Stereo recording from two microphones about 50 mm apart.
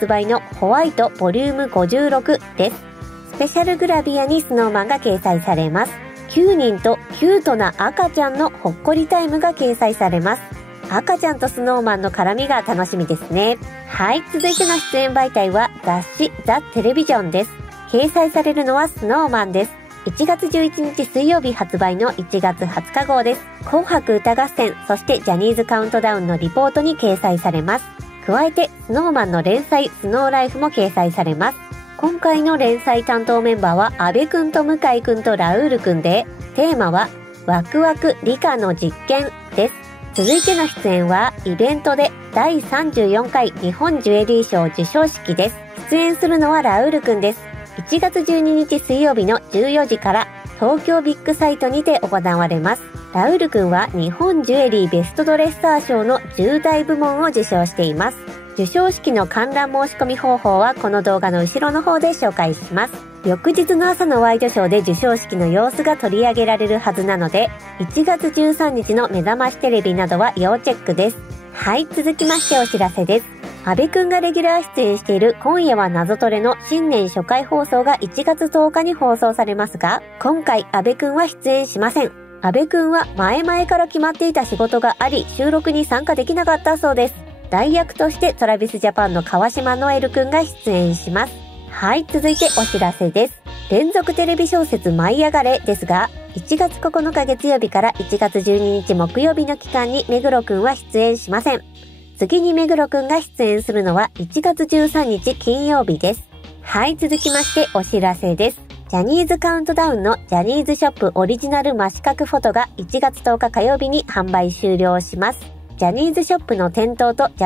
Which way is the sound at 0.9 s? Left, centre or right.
Left.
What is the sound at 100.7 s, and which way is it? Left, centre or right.
A woman's voice, left.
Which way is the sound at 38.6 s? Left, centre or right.
Left.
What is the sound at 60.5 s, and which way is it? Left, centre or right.
Speech, left.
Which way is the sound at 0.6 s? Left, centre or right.
Centre.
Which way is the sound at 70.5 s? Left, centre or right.
Left.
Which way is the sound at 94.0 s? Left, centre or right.
Left.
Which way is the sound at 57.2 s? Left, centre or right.
Left.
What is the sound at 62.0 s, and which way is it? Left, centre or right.
A woman's voice, left.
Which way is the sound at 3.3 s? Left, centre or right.
Left.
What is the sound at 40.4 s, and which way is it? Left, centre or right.
Speech, left.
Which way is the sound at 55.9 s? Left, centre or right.
Left.